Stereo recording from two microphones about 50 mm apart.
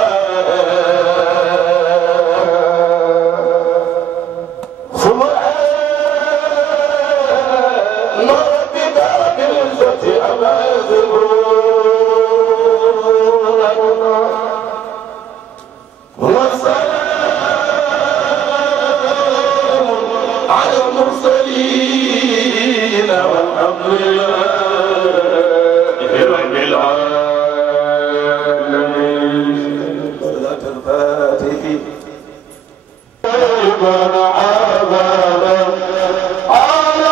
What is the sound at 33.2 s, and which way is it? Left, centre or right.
Mantra, left.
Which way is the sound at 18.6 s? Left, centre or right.
Centre.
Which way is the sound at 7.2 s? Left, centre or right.
Left.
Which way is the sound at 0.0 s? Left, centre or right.
Centre.